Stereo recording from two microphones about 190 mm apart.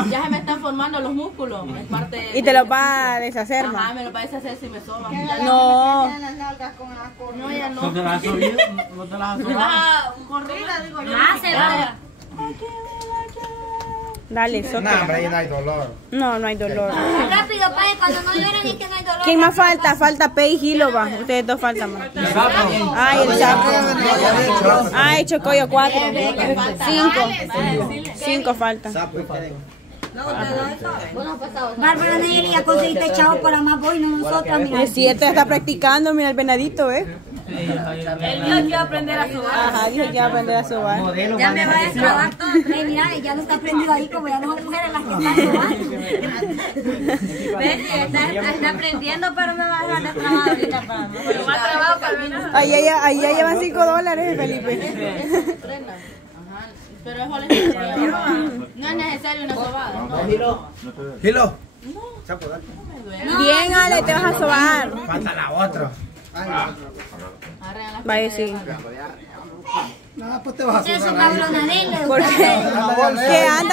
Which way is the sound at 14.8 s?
45° left (ahead or behind).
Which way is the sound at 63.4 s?
5° left (ahead or behind).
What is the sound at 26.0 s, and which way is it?
Speech, 30° left (ahead or behind).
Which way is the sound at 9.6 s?
35° right (ahead or behind).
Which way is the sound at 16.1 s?
10° left (ahead or behind).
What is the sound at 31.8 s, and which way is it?
A woman's voice, 45° right (ahead or behind).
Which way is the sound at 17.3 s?
40° right (ahead or behind).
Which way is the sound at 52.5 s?
20° right (ahead or behind).